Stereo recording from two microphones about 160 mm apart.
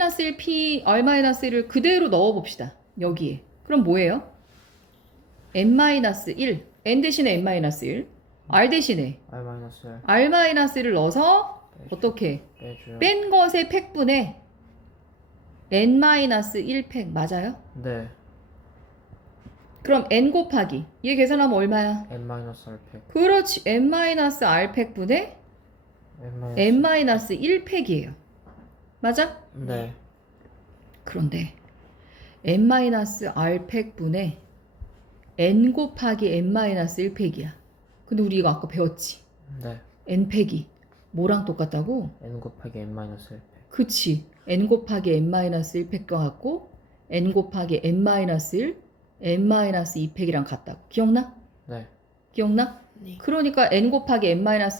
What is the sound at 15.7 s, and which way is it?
A woman's voice, 50° right (ahead or behind).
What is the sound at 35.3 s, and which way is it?
A woman's voice, 55° right (ahead or behind).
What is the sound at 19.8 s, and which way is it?
A woman's voice, 55° right (ahead or behind).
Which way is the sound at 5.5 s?
55° right (ahead or behind).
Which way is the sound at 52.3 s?
50° right (ahead or behind).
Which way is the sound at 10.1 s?
55° right (ahead or behind).